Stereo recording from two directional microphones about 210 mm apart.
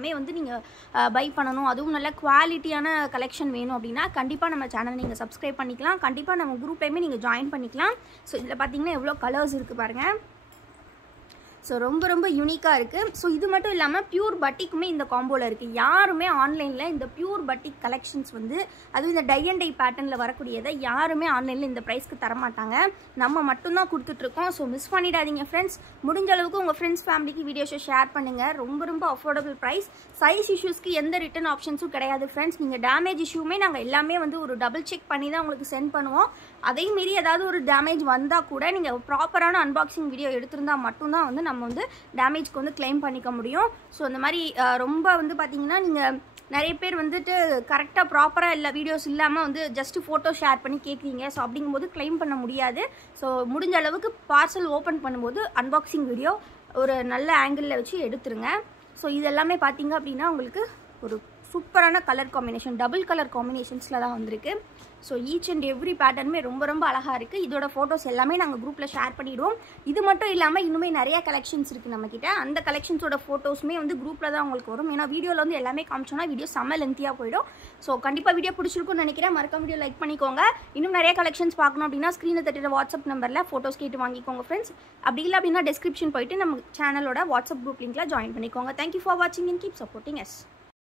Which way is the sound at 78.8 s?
15° right (ahead or behind).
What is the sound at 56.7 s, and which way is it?
A woman's voice, 5° left (ahead or behind).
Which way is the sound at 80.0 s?
Centre (ahead or behind).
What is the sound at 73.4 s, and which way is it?
A woman's voice, 5° left (ahead or behind).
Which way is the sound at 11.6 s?
15° right (ahead or behind).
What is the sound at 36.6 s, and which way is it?
A woman's voice, 5° right (ahead or behind).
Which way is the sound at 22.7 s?
15° right (ahead or behind).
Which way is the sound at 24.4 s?
Centre (ahead or behind).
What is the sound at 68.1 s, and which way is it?
A woman's voice, 15° right (ahead or behind).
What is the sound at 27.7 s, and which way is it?
A woman's voice, 10° right (ahead or behind).